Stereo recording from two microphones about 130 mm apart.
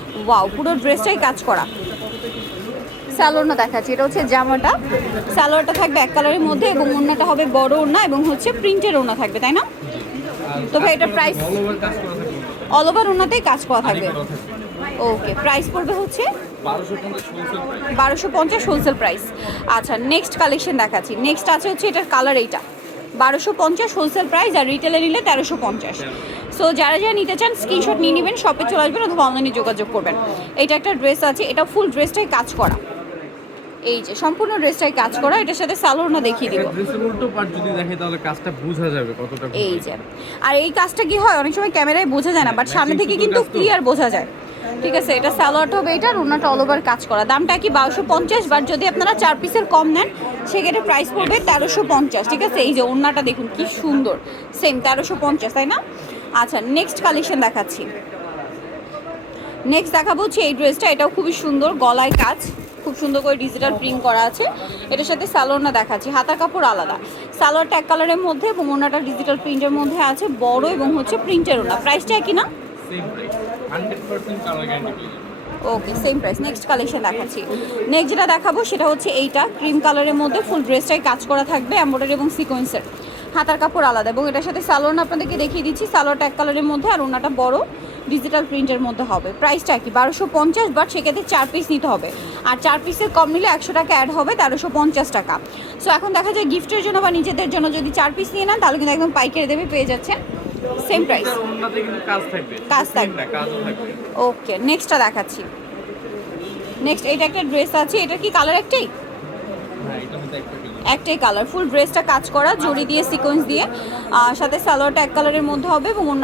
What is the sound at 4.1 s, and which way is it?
A woman's voice, 30° left (ahead or behind).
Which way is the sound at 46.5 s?
25° left (ahead or behind).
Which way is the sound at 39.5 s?
50° left (ahead or behind).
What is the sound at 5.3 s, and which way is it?
A woman's voice, 55° left (ahead or behind).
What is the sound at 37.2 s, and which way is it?
Speech, 30° left (ahead or behind).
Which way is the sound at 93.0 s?
40° left (ahead or behind).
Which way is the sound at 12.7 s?
55° left (ahead or behind).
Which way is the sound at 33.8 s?
35° left (ahead or behind).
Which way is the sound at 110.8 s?
50° left (ahead or behind).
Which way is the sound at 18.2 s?
50° left (ahead or behind).